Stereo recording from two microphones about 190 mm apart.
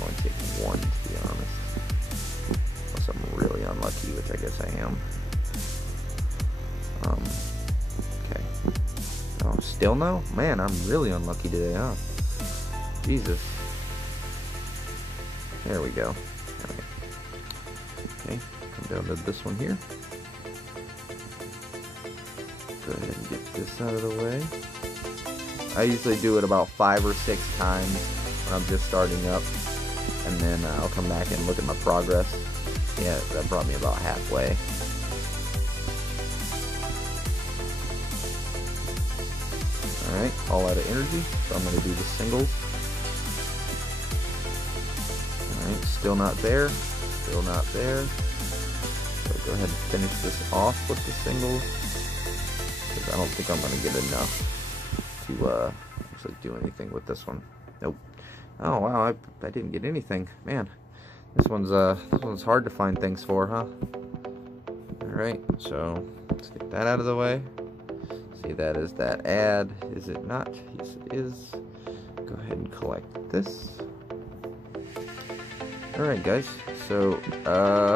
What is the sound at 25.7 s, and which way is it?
Speech, 15° right (ahead or behind).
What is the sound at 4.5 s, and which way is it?
Speech, 15° right (ahead or behind).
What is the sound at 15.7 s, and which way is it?
Speech, 15° right (ahead or behind).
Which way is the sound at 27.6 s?
20° right (ahead or behind).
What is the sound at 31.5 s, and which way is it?
Speech, 10° right (ahead or behind).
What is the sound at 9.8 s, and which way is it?
Speech, 10° right (ahead or behind).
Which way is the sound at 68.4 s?
10° right (ahead or behind).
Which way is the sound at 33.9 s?
15° right (ahead or behind).